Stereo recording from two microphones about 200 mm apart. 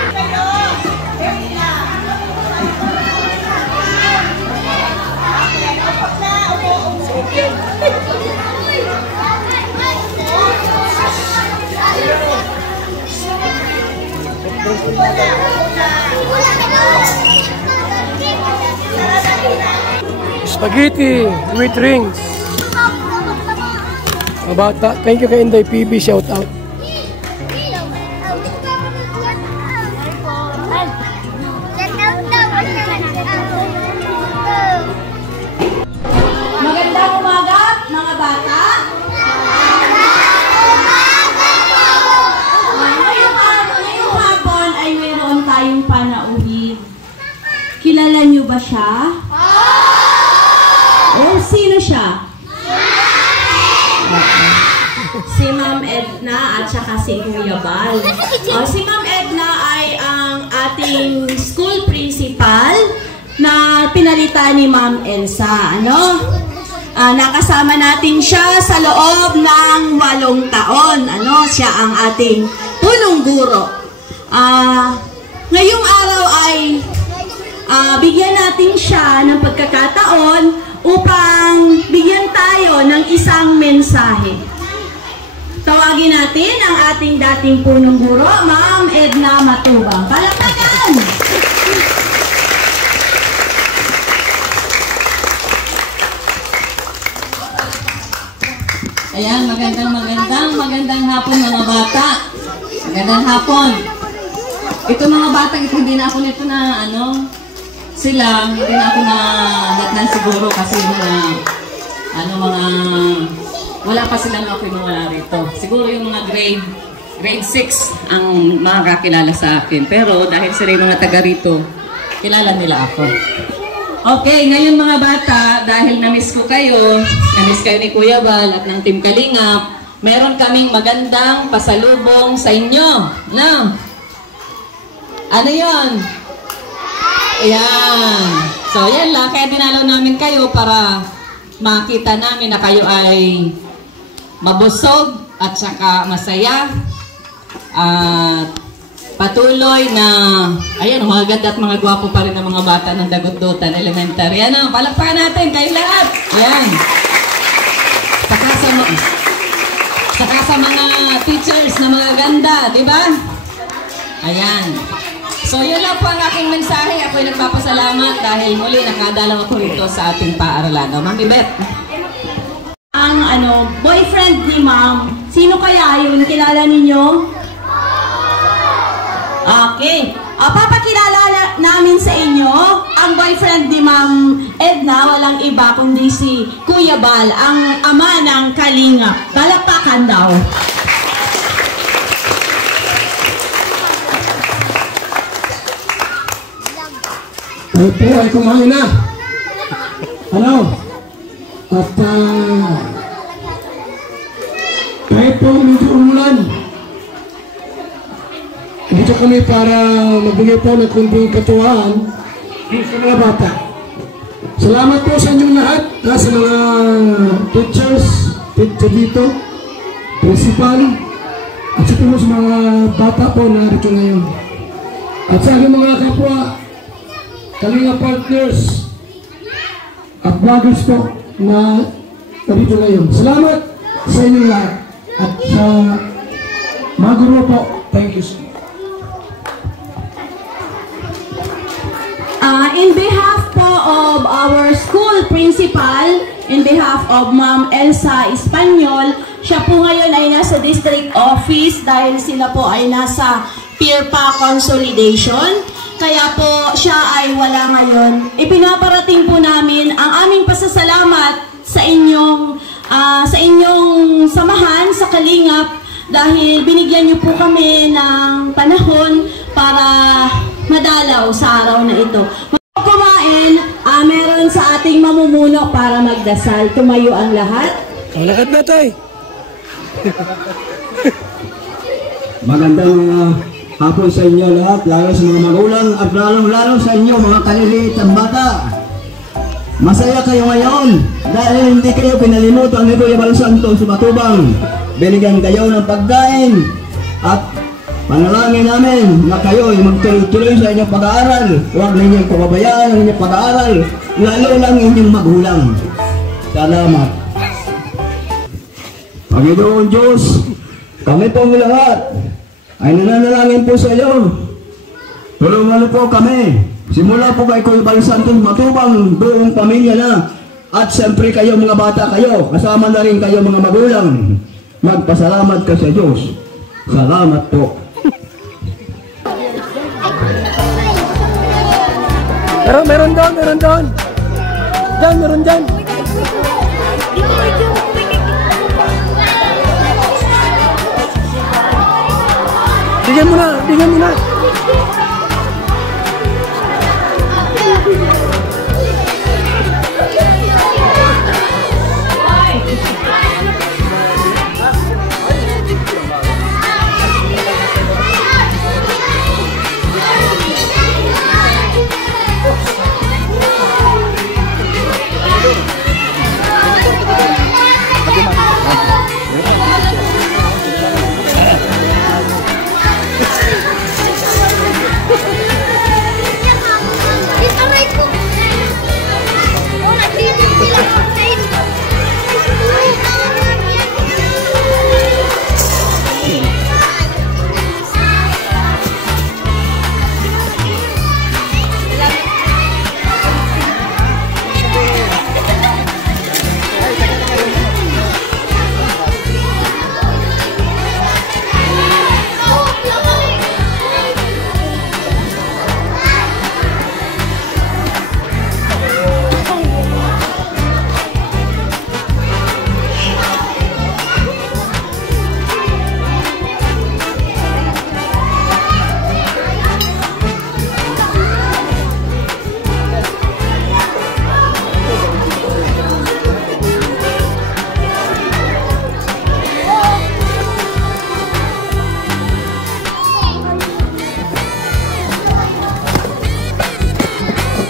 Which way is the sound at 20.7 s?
5° right (ahead or behind).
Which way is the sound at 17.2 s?
15° right (ahead or behind).